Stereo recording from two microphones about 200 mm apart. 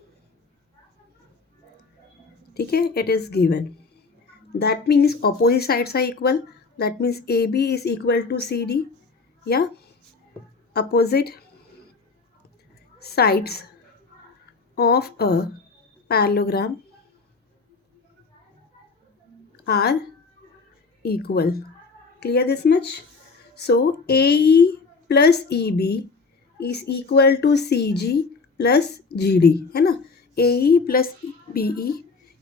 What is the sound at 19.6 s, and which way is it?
A woman's voice, 55° left (ahead or behind).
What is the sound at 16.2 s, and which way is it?
A woman's voice, 55° left (ahead or behind).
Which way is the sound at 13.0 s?
50° left (ahead or behind).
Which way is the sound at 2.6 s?
50° left (ahead or behind).